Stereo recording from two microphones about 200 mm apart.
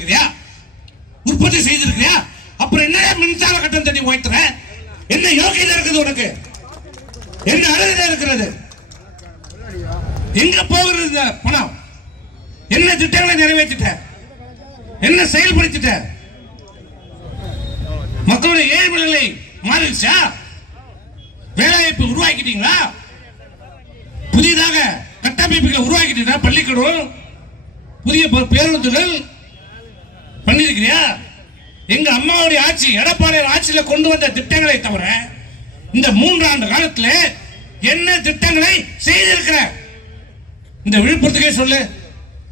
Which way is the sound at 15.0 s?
40° left (ahead or behind).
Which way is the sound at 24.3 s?
40° left (ahead or behind).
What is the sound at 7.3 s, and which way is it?
Bleat, 40° left (ahead or behind).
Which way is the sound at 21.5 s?
40° left (ahead or behind).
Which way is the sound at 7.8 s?
40° left (ahead or behind).